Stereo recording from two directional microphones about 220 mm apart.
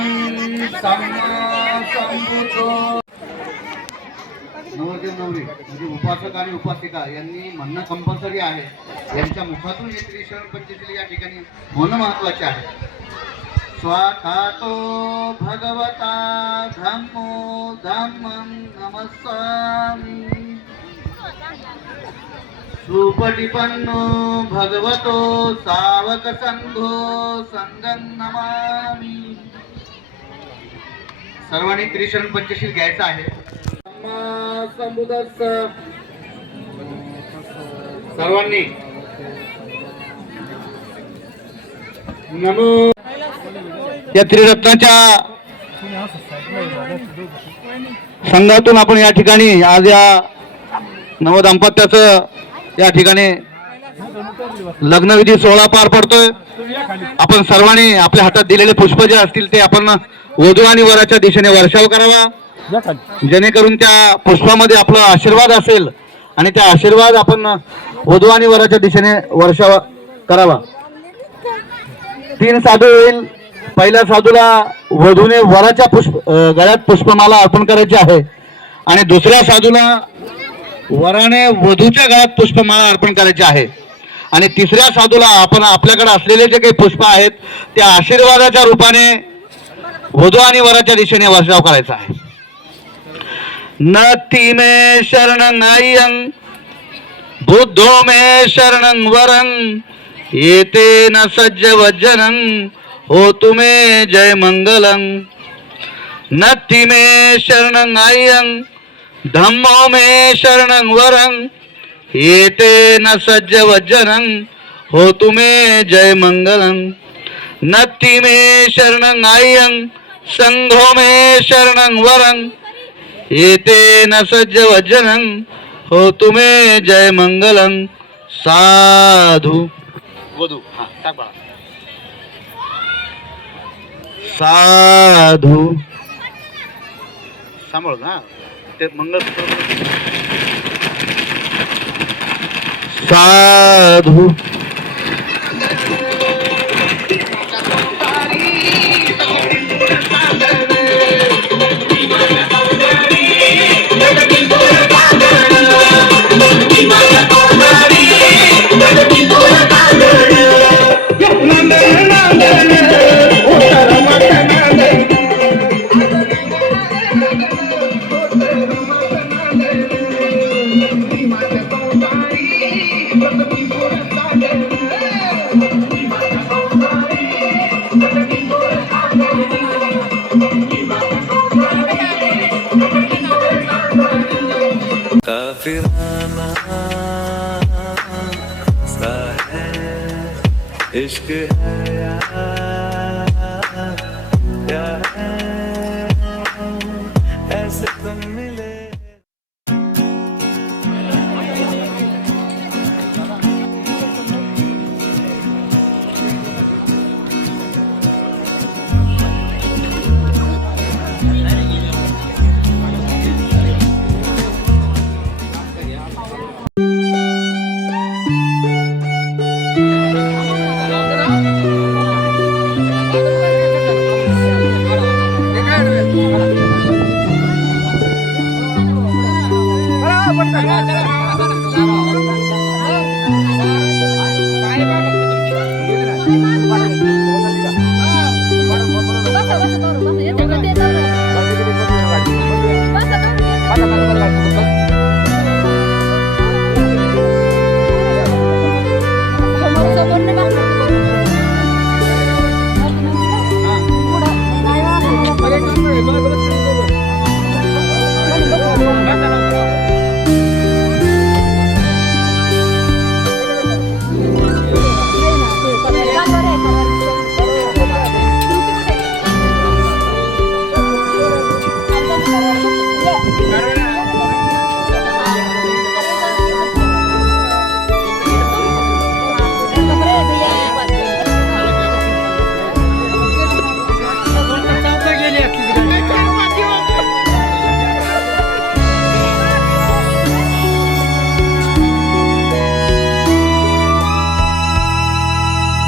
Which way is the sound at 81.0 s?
45° left (ahead or behind).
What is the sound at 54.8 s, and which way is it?
A man's voice, 40° left (ahead or behind).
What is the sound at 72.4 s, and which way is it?
A man's voice, 10° left (ahead or behind).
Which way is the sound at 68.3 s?
20° left (ahead or behind).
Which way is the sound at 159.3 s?
20° left (ahead or behind).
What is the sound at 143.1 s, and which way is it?
Speech, 40° left (ahead or behind).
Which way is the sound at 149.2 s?
30° left (ahead or behind).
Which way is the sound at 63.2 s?
55° left (ahead or behind).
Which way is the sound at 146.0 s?
25° left (ahead or behind).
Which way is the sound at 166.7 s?
30° left (ahead or behind).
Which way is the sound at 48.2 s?
35° left (ahead or behind).